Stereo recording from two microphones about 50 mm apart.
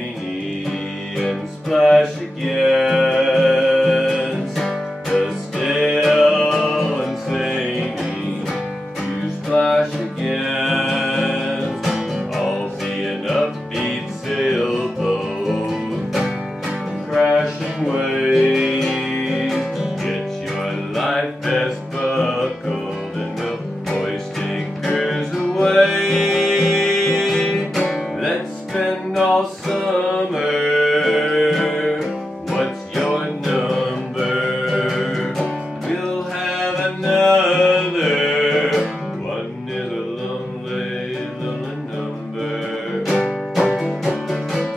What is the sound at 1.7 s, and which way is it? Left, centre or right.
Music, centre.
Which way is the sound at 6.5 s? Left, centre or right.
Centre.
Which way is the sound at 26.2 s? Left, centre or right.
Centre.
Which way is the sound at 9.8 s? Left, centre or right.
Centre.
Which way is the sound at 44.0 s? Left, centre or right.
Centre.